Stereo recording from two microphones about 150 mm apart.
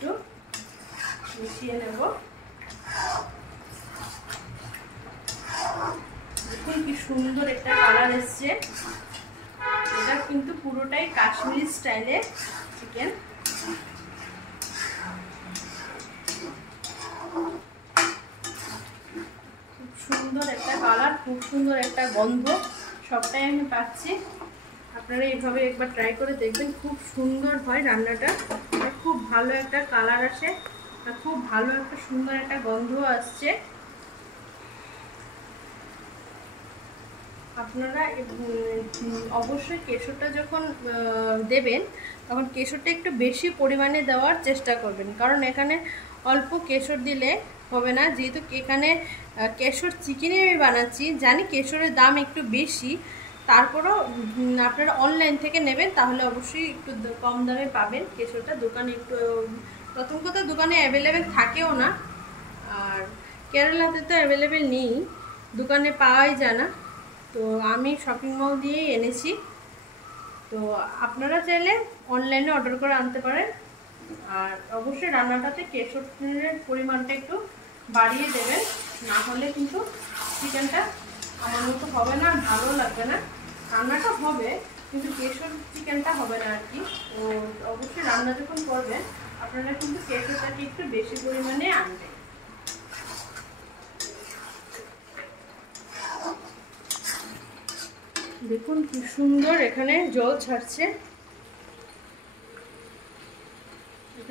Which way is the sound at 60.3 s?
90° right.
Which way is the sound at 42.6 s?
90° right.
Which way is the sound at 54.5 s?
85° right.